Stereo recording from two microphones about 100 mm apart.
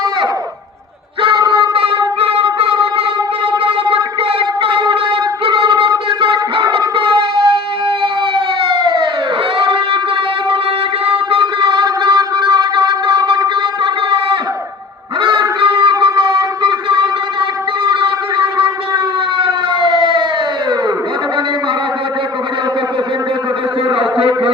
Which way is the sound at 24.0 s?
65° right (ahead or behind).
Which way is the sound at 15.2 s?
55° right (ahead or behind).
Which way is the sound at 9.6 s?
60° right (ahead or behind).